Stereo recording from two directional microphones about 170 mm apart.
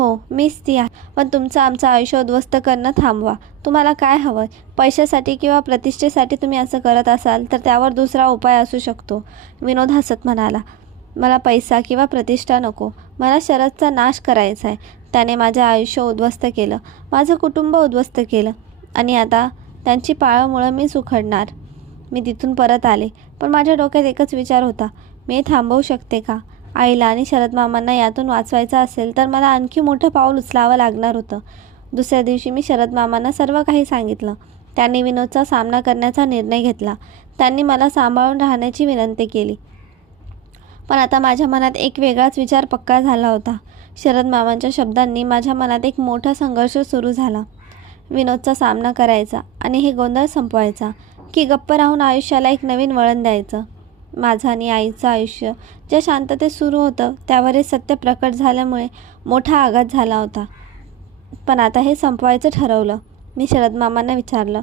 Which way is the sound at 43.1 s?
50° right (ahead or behind).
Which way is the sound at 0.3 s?
50° right (ahead or behind).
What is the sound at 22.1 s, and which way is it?
A woman's voice, 50° right (ahead or behind).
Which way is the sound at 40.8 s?
50° right (ahead or behind).